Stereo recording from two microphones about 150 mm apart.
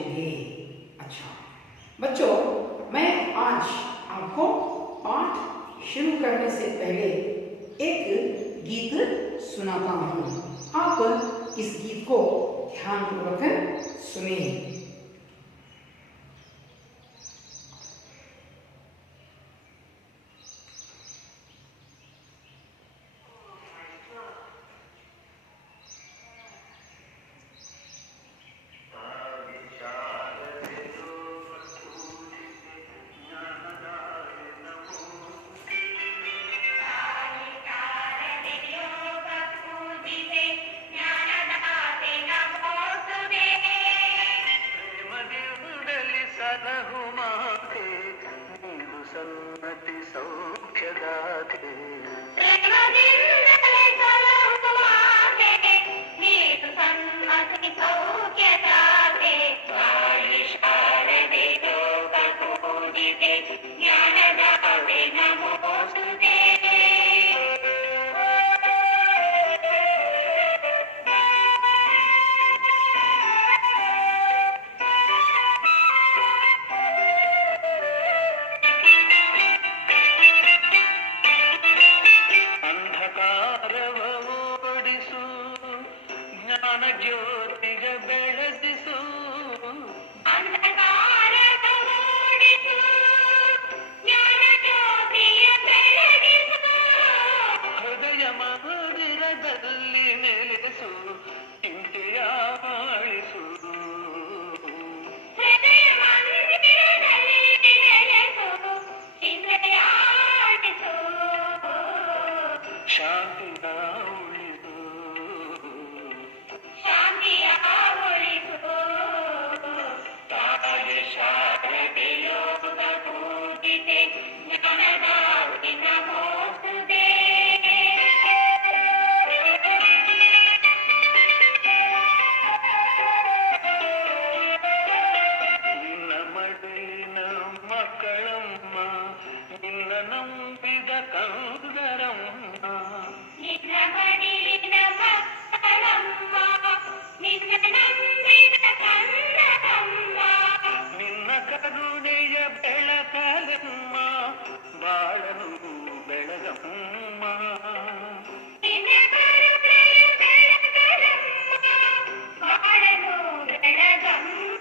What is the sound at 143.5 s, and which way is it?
Child singing, 45° left (ahead or behind).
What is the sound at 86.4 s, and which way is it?
Music, 40° left (ahead or behind).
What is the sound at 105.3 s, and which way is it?
Music, 45° left (ahead or behind).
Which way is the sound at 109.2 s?
45° left (ahead or behind).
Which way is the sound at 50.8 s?
20° left (ahead or behind).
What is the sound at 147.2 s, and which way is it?
Music, 45° left (ahead or behind).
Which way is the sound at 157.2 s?
50° left (ahead or behind).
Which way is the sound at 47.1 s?
20° left (ahead or behind).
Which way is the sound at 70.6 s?
45° left (ahead or behind).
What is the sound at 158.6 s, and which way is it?
Music, 55° left (ahead or behind).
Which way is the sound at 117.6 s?
40° left (ahead or behind).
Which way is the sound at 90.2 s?
40° left (ahead or behind).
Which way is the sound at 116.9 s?
40° left (ahead or behind).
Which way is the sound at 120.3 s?
45° left (ahead or behind).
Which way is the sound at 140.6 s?
45° left (ahead or behind).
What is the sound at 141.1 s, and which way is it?
Carnatic music, 45° left (ahead or behind).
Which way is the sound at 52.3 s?
30° left (ahead or behind).